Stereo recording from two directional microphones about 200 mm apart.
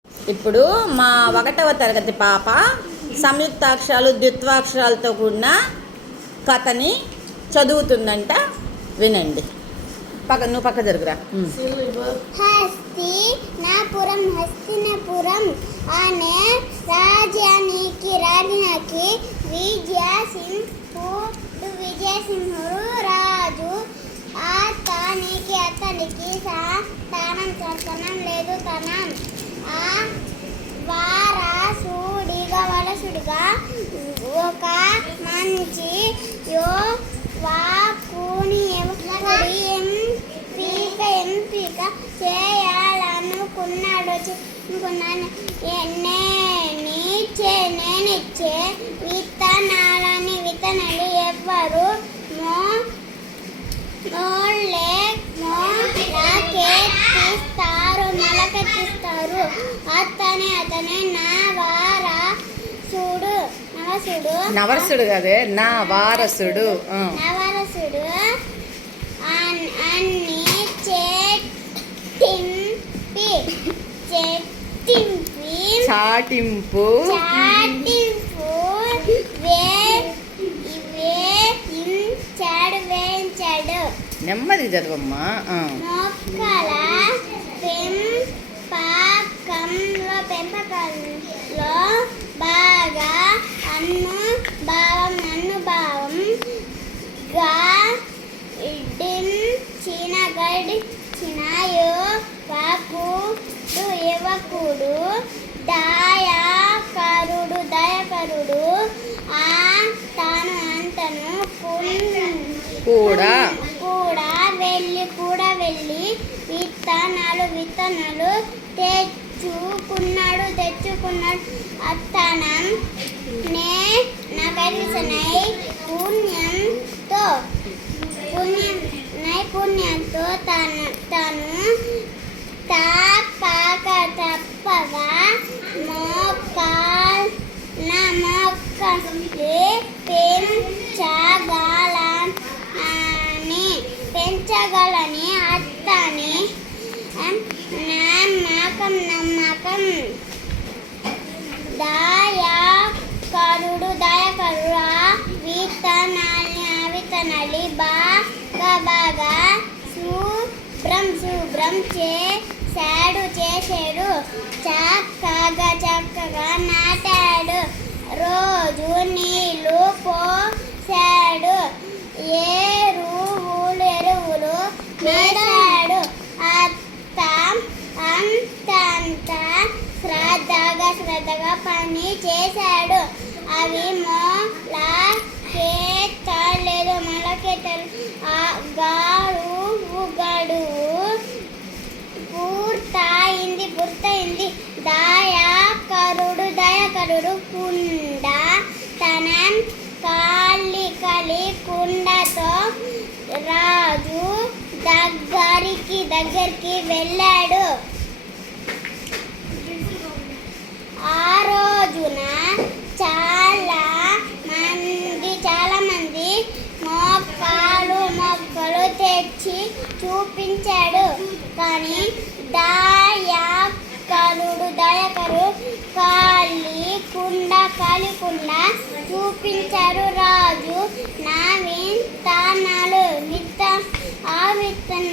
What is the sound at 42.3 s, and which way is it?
Child singing, 10° right (ahead or behind).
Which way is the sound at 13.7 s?
15° right (ahead or behind).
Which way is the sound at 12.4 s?
15° right (ahead or behind).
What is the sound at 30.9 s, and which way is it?
Child singing, 20° right (ahead or behind).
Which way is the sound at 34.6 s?
10° right (ahead or behind).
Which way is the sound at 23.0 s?
15° right (ahead or behind).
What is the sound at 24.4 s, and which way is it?
Child singing, 15° right (ahead or behind).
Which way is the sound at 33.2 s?
10° right (ahead or behind).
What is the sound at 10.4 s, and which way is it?
A child's voice, 5° right (ahead or behind).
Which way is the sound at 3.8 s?
15° right (ahead or behind).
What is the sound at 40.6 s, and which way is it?
Child singing, 10° right (ahead or behind).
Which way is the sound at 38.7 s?
15° right (ahead or behind).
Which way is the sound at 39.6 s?
5° right (ahead or behind).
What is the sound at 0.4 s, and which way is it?
A child's voice, 10° right (ahead or behind).